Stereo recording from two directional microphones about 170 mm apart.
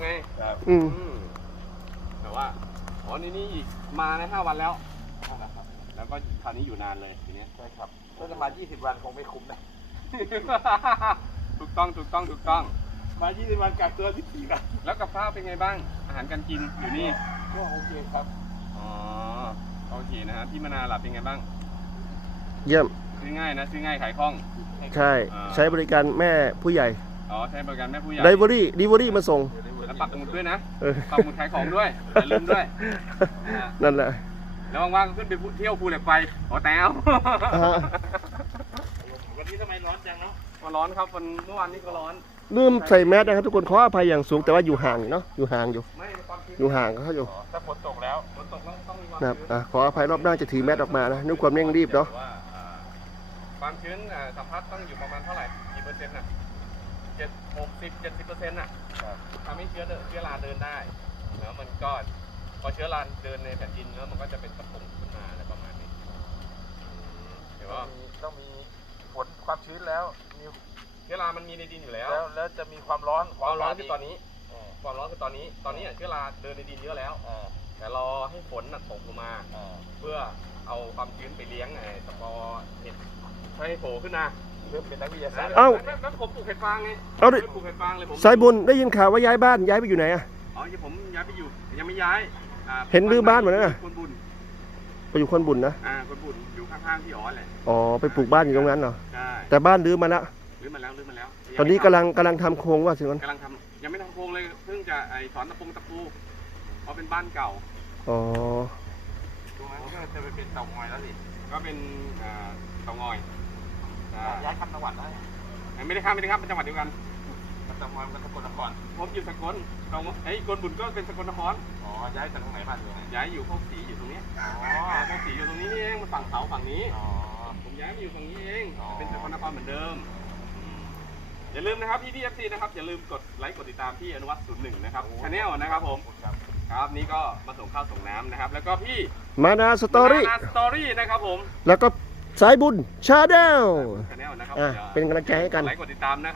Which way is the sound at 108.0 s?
15° left (ahead or behind).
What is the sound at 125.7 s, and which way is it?
Speech, 15° left (ahead or behind).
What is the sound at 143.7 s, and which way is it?
Speech, 15° left (ahead or behind).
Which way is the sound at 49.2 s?
15° left (ahead or behind).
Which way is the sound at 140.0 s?
5° left (ahead or behind).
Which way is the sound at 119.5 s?
10° left (ahead or behind).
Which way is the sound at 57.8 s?
5° left (ahead or behind).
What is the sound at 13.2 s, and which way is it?
Speech, 55° left (ahead or behind).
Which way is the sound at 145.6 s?
Centre (ahead or behind).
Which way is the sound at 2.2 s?
10° right (ahead or behind).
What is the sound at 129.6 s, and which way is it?
Speech, 15° left (ahead or behind).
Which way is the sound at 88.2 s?
20° left (ahead or behind).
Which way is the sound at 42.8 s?
20° left (ahead or behind).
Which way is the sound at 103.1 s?
5° left (ahead or behind).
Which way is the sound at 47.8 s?
10° right (ahead or behind).